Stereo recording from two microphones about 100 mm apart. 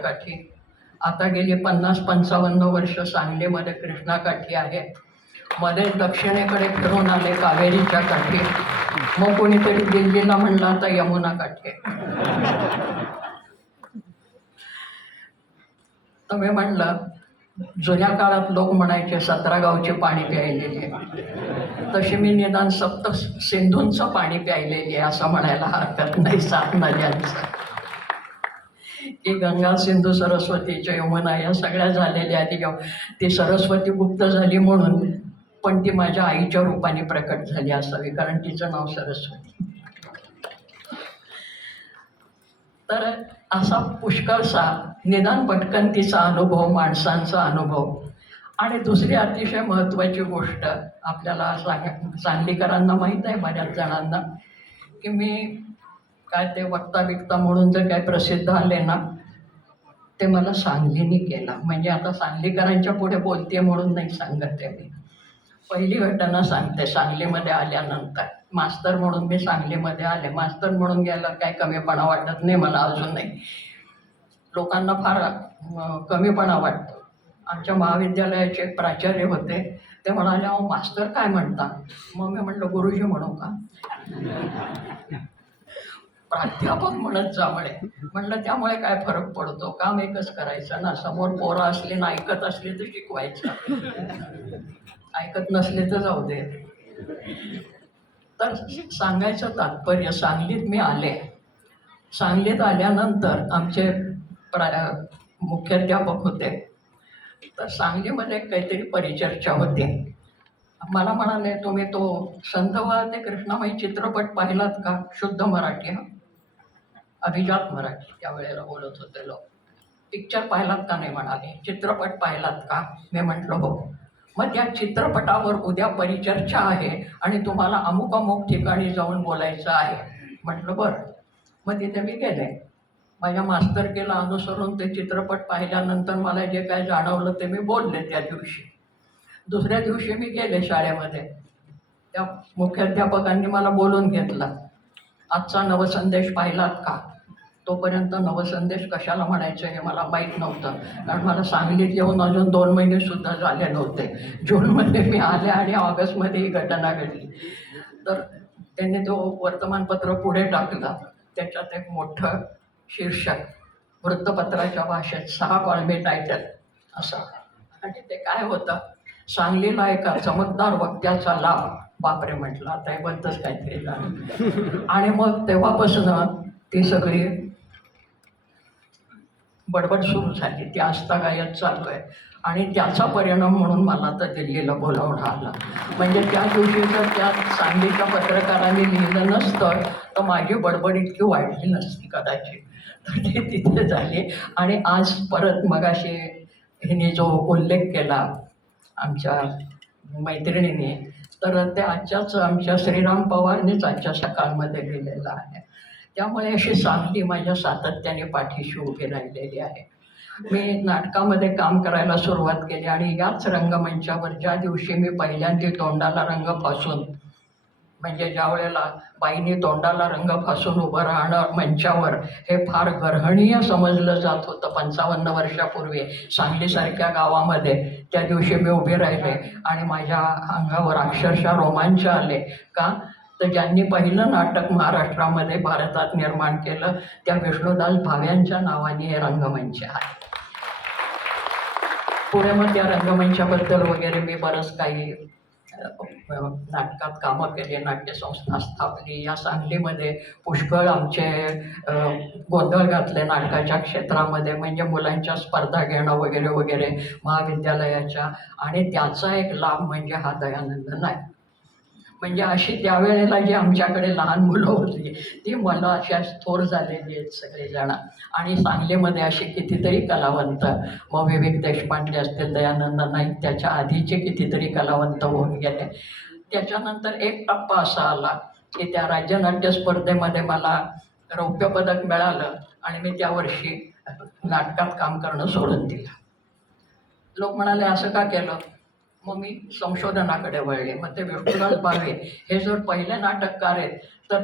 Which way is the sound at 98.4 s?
45° left (ahead or behind).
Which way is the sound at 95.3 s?
40° left (ahead or behind).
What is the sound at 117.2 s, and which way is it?
Speech, 45° left (ahead or behind).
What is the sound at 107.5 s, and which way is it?
Speech, 40° left (ahead or behind).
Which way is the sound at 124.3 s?
40° left (ahead or behind).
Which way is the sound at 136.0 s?
45° left (ahead or behind).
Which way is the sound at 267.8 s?
40° left (ahead or behind).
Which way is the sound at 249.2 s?
35° left (ahead or behind).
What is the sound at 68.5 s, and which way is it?
Speech, 35° left (ahead or behind).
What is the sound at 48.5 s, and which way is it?
A woman's voice, 40° left (ahead or behind).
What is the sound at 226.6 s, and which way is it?
Speech, 40° left (ahead or behind).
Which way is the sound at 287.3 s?
40° left (ahead or behind).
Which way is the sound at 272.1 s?
45° left (ahead or behind).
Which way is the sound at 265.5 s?
40° left (ahead or behind).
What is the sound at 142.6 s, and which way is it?
A man's voice, 45° left (ahead or behind).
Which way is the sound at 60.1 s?
40° left (ahead or behind).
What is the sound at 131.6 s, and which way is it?
Speech, 40° left (ahead or behind).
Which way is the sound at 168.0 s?
45° left (ahead or behind).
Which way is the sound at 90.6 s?
40° left (ahead or behind).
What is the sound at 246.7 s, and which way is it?
Speech, 35° left (ahead or behind).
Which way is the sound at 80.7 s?
40° left (ahead or behind).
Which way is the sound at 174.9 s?
40° left (ahead or behind).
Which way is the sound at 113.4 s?
45° left (ahead or behind).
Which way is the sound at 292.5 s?
40° left (ahead or behind).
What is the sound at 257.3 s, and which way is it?
Speech, 40° left (ahead or behind).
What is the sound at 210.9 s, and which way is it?
Speech, 35° left (ahead or behind).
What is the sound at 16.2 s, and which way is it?
A man's voice, 30° left (ahead or behind).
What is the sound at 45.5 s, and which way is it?
A woman's voice, 35° left (ahead or behind).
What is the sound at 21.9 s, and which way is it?
A man's voice, 40° left (ahead or behind).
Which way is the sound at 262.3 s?
45° left (ahead or behind).